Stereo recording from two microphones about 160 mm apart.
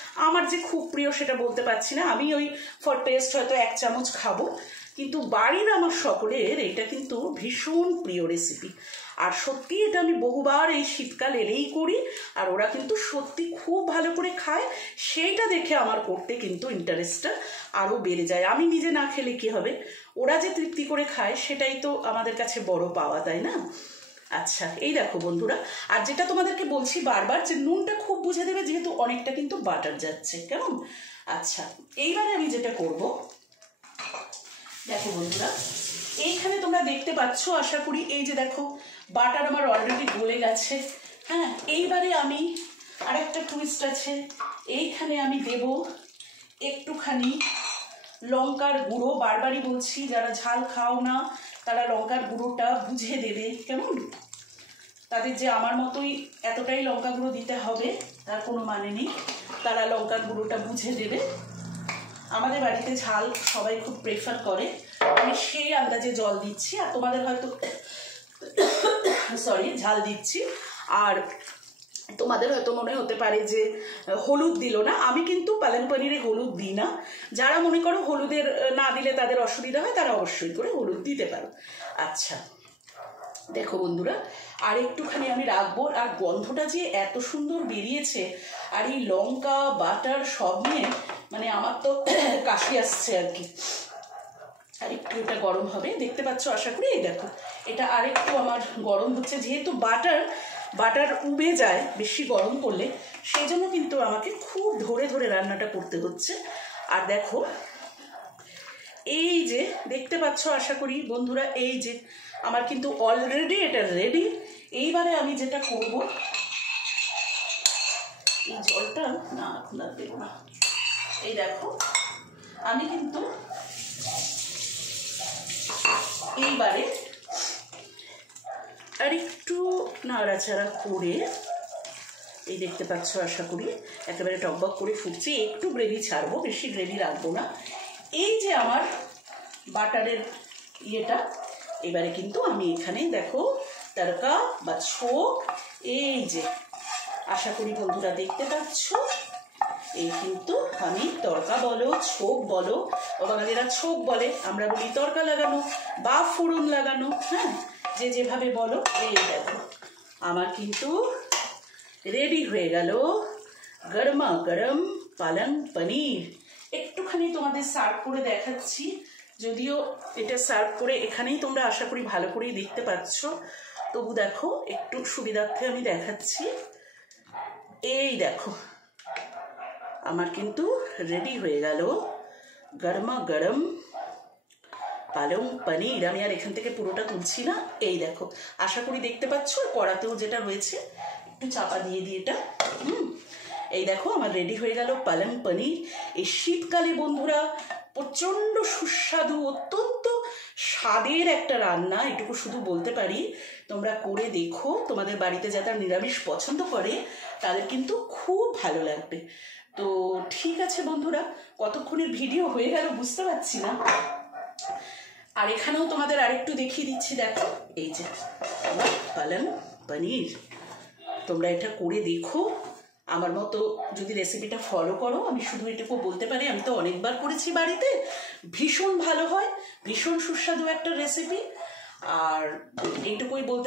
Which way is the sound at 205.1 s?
25° left (ahead or behind).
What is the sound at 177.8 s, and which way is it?
A woman's voice, 15° left (ahead or behind).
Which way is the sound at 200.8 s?
15° left (ahead or behind).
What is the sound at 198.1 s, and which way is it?
A woman's voice, 20° left (ahead or behind).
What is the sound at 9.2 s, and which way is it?
Speech, 15° left (ahead or behind).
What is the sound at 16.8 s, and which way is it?
Speech, 15° left (ahead or behind).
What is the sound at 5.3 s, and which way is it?
Speech, 10° left (ahead or behind).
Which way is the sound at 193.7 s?
25° left (ahead or behind).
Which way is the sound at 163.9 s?
15° left (ahead or behind).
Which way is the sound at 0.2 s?
15° left (ahead or behind).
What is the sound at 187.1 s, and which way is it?
A woman's voice, 20° left (ahead or behind).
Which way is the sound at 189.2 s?
20° left (ahead or behind).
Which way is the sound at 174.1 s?
20° left (ahead or behind).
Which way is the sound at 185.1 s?
15° left (ahead or behind).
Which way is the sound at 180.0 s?
10° left (ahead or behind).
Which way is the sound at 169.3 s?
15° left (ahead or behind).